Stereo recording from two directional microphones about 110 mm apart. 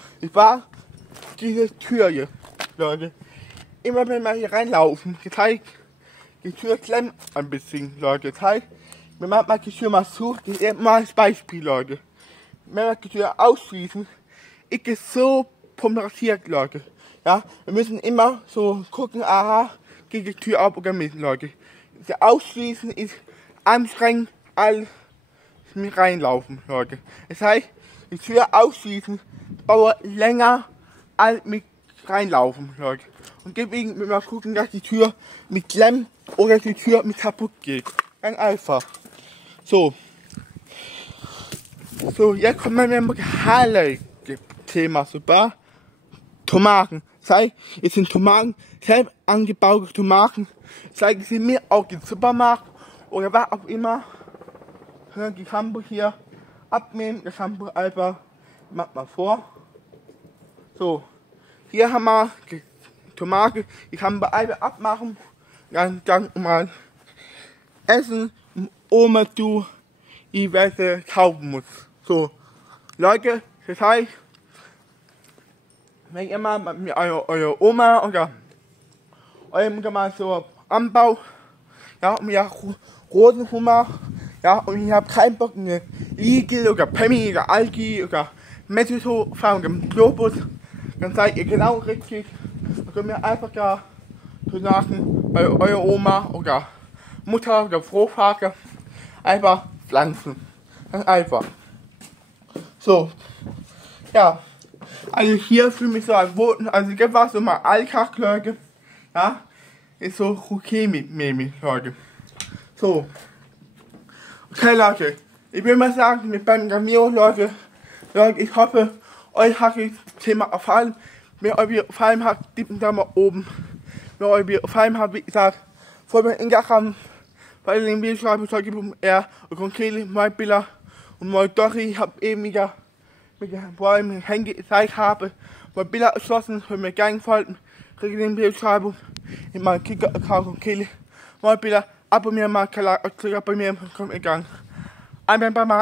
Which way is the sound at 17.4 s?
45° right (ahead or behind).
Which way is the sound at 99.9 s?
5° left (ahead or behind).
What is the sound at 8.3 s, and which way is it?
Speech, 15° right (ahead or behind).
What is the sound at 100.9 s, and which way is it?
Speech, 20° right (ahead or behind).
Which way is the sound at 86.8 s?
5° right (ahead or behind).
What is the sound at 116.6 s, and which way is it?
Speech, 40° right (ahead or behind).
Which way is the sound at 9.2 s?
35° right (ahead or behind).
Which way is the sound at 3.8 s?
5° right (ahead or behind).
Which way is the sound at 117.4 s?
10° right (ahead or behind).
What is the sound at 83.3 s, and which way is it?
Speech, 20° right (ahead or behind).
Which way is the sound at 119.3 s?
10° right (ahead or behind).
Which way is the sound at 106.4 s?
Centre (ahead or behind).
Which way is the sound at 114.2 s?
25° right (ahead or behind).